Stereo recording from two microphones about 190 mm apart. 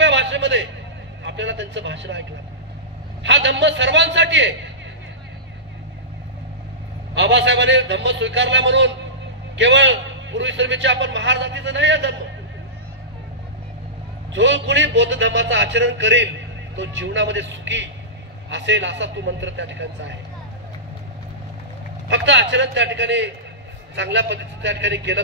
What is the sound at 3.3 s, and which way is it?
A man's voice, 70° right (ahead or behind).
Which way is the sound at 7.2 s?
70° right (ahead or behind).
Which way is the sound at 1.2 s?
70° right (ahead or behind).